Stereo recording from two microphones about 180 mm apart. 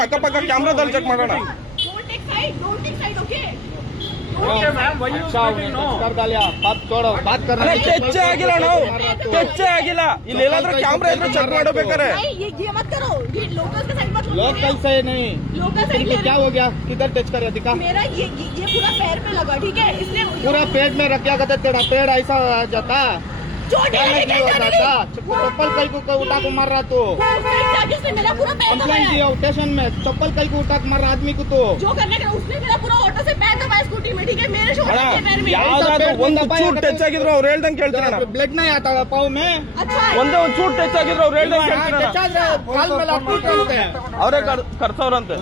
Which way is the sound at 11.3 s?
50° right (ahead or behind).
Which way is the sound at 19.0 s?
40° right (ahead or behind).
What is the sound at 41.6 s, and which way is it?
Speech, 15° right (ahead or behind).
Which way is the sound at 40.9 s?
35° right (ahead or behind).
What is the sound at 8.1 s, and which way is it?
Speech, 35° right (ahead or behind).